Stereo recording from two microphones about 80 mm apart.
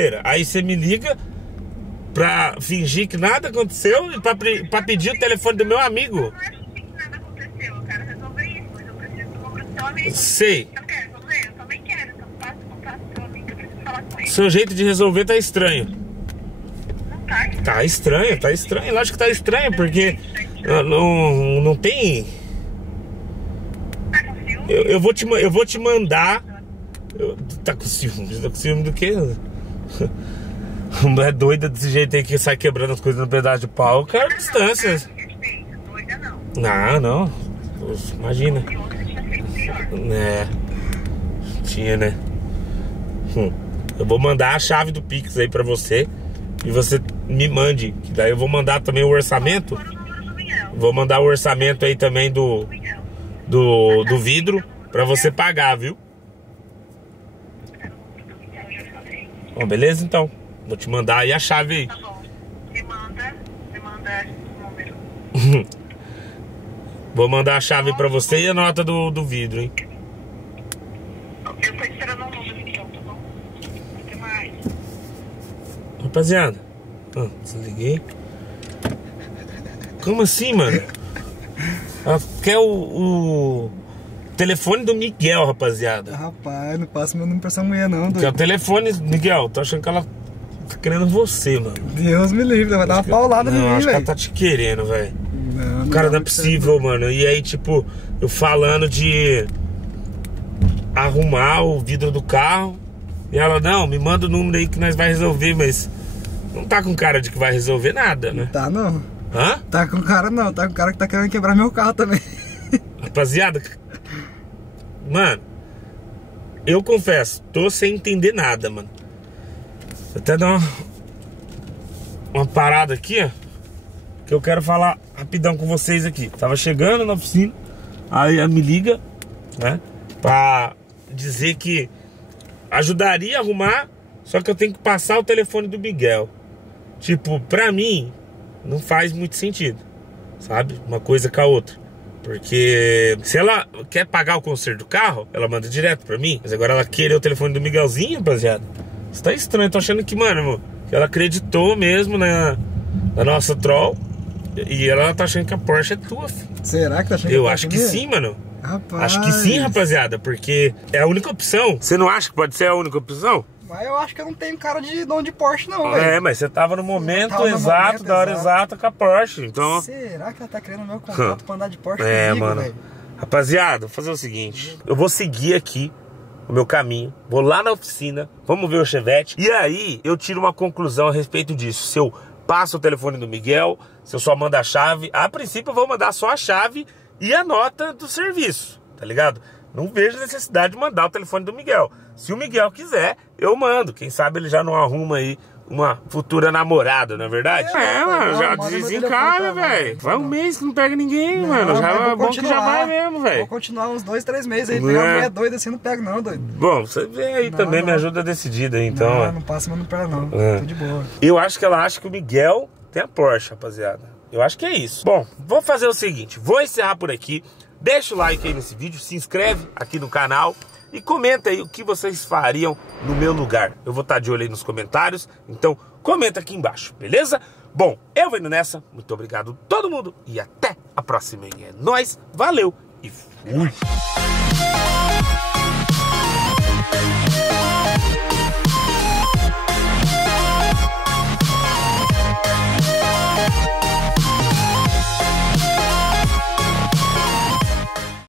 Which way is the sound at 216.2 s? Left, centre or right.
Centre.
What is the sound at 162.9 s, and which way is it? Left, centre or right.
Speech, right.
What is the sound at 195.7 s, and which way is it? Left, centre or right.
Speech, centre.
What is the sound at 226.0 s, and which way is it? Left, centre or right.
Speech, centre.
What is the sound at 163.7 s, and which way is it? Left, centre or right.
Speech, centre.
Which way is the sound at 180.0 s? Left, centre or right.
Centre.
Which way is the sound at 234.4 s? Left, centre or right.
Centre.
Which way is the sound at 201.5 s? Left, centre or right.
Right.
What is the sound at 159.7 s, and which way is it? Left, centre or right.
Speech, centre.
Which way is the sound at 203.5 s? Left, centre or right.
Centre.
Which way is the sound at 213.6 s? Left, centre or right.
Right.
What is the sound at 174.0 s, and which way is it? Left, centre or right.
Speech, right.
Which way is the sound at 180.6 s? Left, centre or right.
Centre.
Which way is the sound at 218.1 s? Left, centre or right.
Centre.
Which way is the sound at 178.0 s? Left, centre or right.
Centre.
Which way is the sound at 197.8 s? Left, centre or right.
Right.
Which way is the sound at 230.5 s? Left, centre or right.
Centre.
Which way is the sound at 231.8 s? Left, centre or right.
Centre.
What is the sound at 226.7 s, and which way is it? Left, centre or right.
Speech, centre.